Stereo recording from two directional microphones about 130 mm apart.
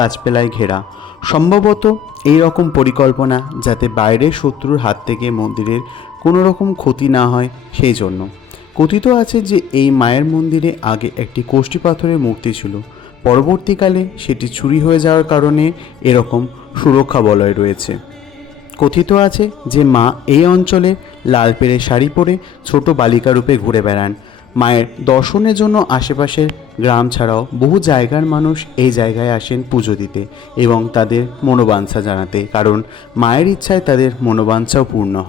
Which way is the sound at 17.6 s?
45° left (ahead or behind).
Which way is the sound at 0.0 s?
35° left (ahead or behind).